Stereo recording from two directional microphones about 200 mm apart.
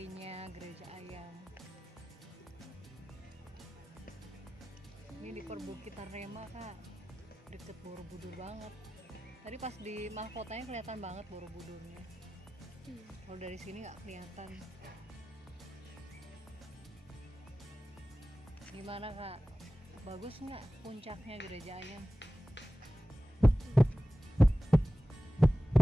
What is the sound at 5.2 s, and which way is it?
Speech, 35° right (ahead or behind).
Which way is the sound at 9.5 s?
35° right (ahead or behind).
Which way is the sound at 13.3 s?
35° right (ahead or behind).